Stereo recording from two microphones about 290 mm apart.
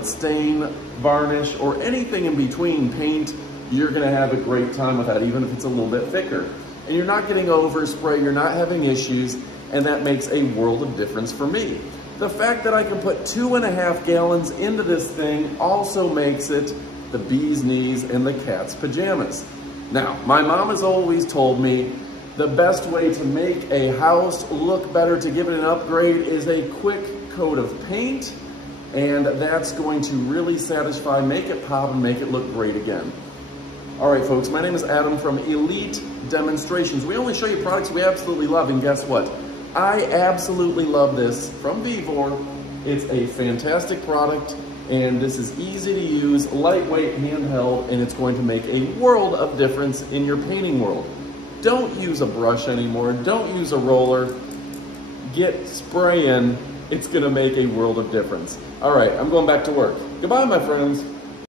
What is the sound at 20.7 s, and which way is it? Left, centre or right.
A man's voice, centre.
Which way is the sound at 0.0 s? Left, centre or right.
Centre.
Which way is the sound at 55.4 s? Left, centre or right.
Centre.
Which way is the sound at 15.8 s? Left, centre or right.
Centre.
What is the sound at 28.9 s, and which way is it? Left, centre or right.
A man's voice, centre.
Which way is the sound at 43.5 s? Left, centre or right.
Centre.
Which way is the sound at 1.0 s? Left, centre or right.
Centre.